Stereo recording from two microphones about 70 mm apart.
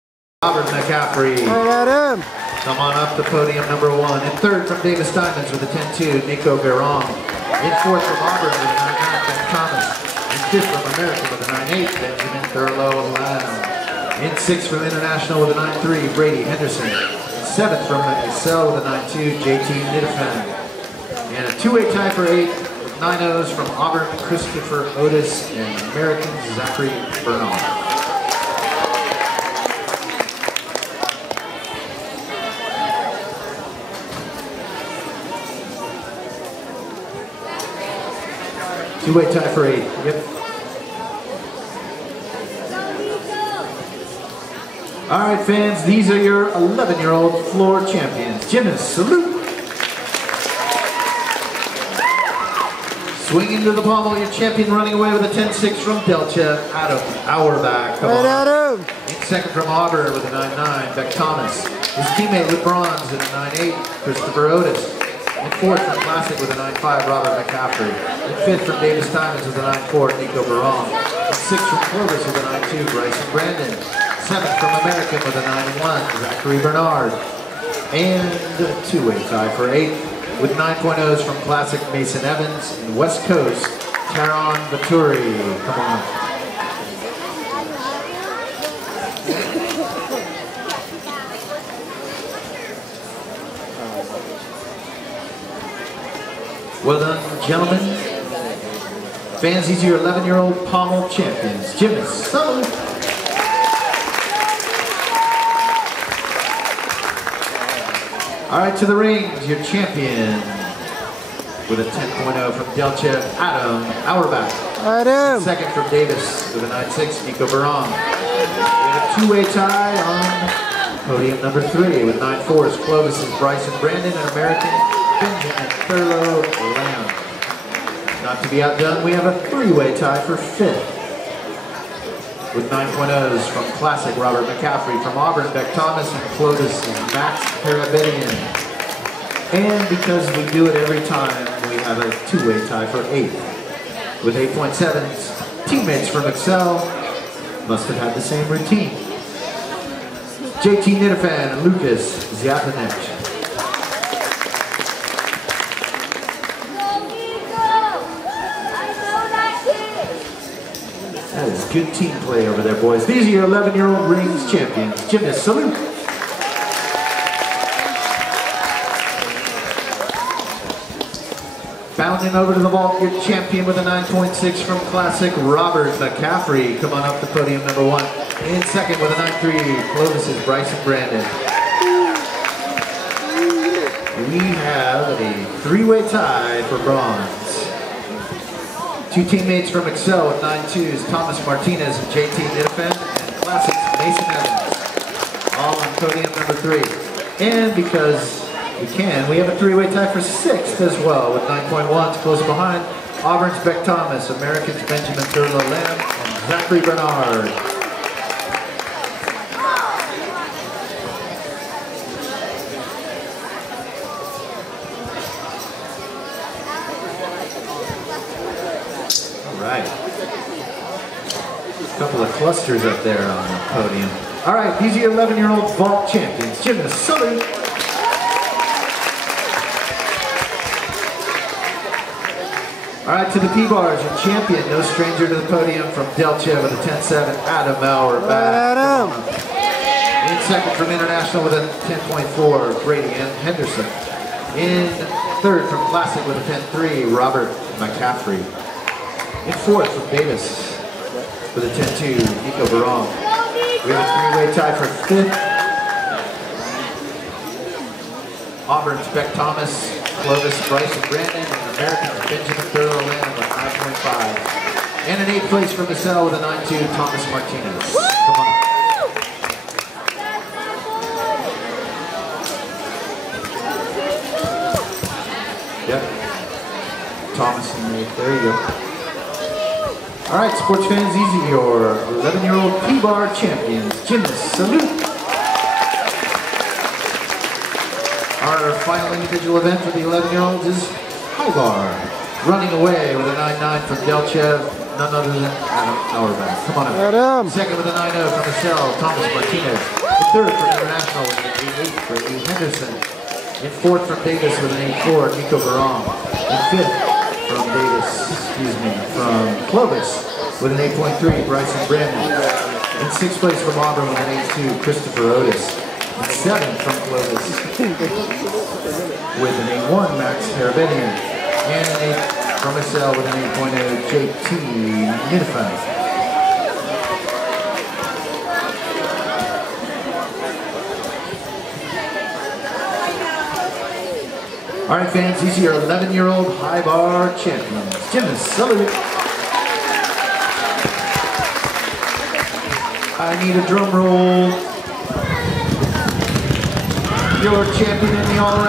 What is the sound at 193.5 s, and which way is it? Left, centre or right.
Speech, left.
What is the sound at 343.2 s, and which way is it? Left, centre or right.
Speech, centre.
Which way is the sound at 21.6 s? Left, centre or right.
Centre.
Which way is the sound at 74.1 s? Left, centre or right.
Centre.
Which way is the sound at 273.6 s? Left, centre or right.
Centre.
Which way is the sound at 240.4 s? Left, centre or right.
Centre.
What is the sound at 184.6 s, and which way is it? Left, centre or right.
A man's voice, centre.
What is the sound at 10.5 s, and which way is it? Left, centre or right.
A man's voice, centre.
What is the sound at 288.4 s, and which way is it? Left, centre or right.
Speech, centre.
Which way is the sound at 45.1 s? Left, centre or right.
Centre.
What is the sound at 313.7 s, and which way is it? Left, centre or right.
Speech, centre.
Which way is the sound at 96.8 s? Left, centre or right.
Centre.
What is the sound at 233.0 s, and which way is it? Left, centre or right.
Speech, centre.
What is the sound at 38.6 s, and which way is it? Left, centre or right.
A man's voice, centre.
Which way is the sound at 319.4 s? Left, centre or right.
Centre.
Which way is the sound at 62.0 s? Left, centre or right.
Centre.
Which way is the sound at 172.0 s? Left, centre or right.
Centre.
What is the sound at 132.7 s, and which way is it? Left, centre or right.
A man's voice, centre.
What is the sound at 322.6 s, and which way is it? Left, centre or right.
Speech, centre.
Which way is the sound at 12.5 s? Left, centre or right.
Centre.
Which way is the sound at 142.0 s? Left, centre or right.
Centre.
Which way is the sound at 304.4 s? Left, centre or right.
Centre.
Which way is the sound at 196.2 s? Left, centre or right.
Centre.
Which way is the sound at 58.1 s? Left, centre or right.
Centre.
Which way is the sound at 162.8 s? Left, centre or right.
Centre.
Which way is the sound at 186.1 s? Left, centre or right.
Centre.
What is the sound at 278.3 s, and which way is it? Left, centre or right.
Speech, centre.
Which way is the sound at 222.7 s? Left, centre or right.
Centre.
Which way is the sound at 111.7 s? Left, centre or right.
Centre.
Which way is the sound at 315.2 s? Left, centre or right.
Centre.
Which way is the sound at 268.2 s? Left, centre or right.
Left.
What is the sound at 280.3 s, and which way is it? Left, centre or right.
Speech, centre.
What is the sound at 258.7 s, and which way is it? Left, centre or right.
Speech, centre.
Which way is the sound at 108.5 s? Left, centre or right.
Centre.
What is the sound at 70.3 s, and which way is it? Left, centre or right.
A man's voice, centre.